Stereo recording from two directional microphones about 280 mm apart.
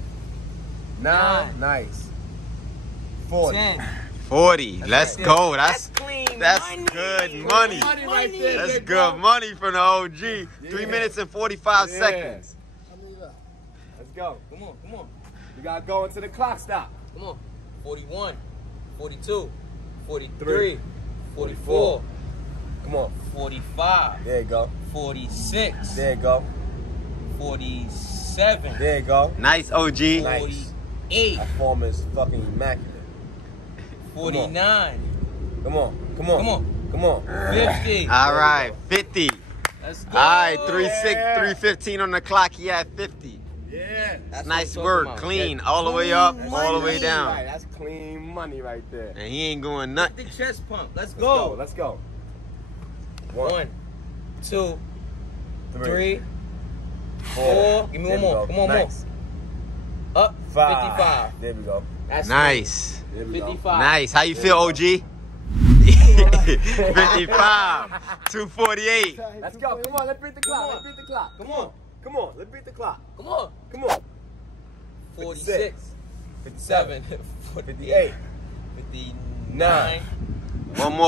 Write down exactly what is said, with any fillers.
Nine. Nice. Forty. Ten. Forty. That's Let's right. go. That's that's, clean that's money. good money. money right there, that's good bro. money from the O G. Yeah. Three minutes and forty-five yeah. seconds. Let's go. Come on, come on. We gotta go into the clock stop. Come on. Forty-one, forty-two, forty-three, forty-four. Come on. Forty-five. There you go. Forty-six. There you go. Forty-seven. There you go. Nice, O G. Nice. Forty-eight. That form is fucking immaculate. Forty-nine. Come on. Come on. Come on. Come on. Fifty. All right, fifty. Let's go. All right, three six, three fifteen on the clock. He had fifty. Yeah. That's nice work. About. Clean. Yeah. All the way up, money. all the way down. Right, that's clean money right there. And he ain't going nuts. The chest pump. Let's, Let's go. go. Let's go. One, one two, three, three four. four. Give me there one more. Go. Come on, nice. more. Up. Five. fifty-five. There we go. That's nice. There we fifty-five. Go. Nice. How you there feel, O G? fifty-five. two forty-eight. Let's go. Come on. Let's beat the clock. Let's beat the clock. Come on. Come on. Let's beat the clock. Come on. Come on. forty-six. fifty-seven. fifty-eight. fifty-nine. One more.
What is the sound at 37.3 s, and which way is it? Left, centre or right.
Speech, centre.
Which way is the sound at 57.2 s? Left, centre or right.
Centre.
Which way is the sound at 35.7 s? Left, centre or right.
Centre.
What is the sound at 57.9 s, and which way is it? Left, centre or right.
Speech, left.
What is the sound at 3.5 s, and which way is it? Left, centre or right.
A man's voice, centre.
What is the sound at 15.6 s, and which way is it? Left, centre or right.
Speech, centre.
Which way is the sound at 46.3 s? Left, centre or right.
Centre.